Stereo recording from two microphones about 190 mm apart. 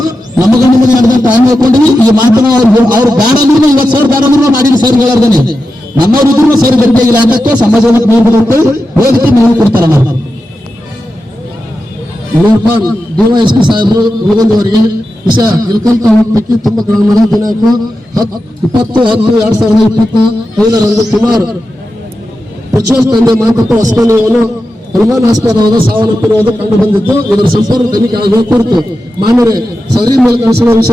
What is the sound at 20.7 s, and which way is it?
A man's voice, 20° right (ahead or behind).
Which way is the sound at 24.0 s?
15° right (ahead or behind).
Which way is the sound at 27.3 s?
25° right (ahead or behind).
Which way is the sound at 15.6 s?
20° right (ahead or behind).